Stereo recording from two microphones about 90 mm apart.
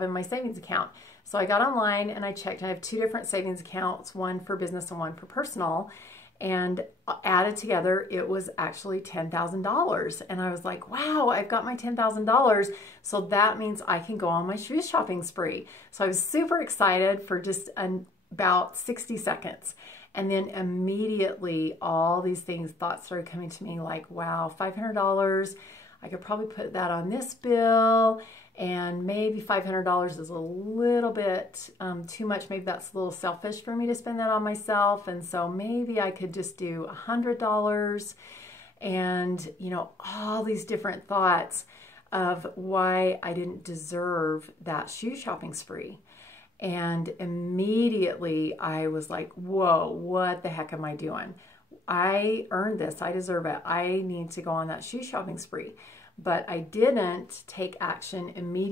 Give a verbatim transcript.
in my savings account. So I got online and I checked. I have two different savings accounts, one for business and one for personal. And added together, it was actually ten thousand dollars. And I was like, wow, I've got my ten thousand dollars. So that means I can go on my shoe shopping spree. So I was super excited for just an, about sixty seconds. And then immediately all these things, thoughts started coming to me like, wow, five hundred dollars. I could probably put that on this bill. And maybe five hundred dollars is a little bit um, too much. Maybe that's a little selfish for me to spend that on myself. And so maybe I could just do one hundred dollars. And, you know, all these different thoughts of why I didn't deserve that shoe shopping spree. And immediately I was like, whoa, what the heck am I doing? I earned this. I deserve it. I need to go on that shoe shopping spree. But I didn't take action immediately.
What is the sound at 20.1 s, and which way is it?
Speech, 30° left (ahead or behind).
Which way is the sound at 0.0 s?
45° left (ahead or behind).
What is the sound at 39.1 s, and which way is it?
Speech, 35° left (ahead or behind).